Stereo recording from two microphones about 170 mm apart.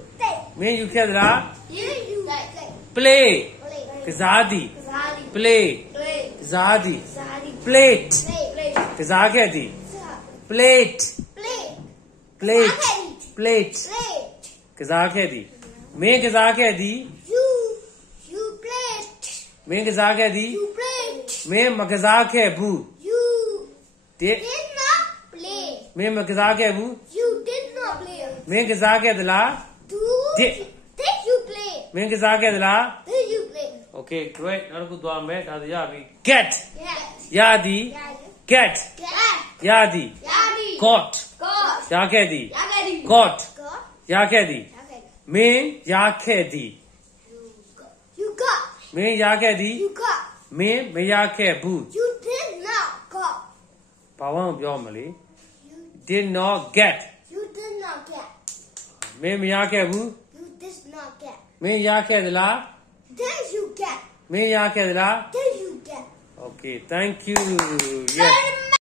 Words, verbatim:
Main you खेलरा play kazadi play kazadi plate kazagadi plate plate plate kazagadi main kazagadi you you plate main kazagadi you plate main magazagbu you did not play main magazagbu you did not play main kazagedla did did you play main kazagedla did you play okay great naru dua match adu yabi get yadi get yadi got yakedi got yakedi main yakedi you got main yakedi you got main me yakebu you did not got bawan pyo male did not get you did not get main me yakebu you did not get main yakedla did you get main yakedla did you get okay thank you yes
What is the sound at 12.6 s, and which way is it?
A man's voice, centre (ahead or behind).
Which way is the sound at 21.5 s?
15° left (ahead or behind).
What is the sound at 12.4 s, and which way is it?
Speech, 15° left (ahead or behind).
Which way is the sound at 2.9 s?
5° left (ahead or behind).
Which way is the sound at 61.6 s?
25° left (ahead or behind).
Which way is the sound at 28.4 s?
15° left (ahead or behind).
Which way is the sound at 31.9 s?
15° left (ahead or behind).